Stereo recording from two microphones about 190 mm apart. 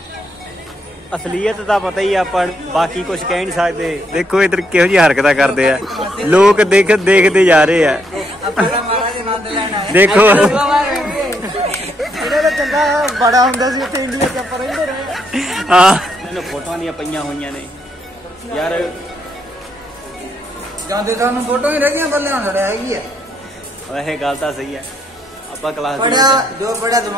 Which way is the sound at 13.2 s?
15° right (ahead or behind).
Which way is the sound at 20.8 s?
15° right (ahead or behind).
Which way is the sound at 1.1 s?
5° left (ahead or behind).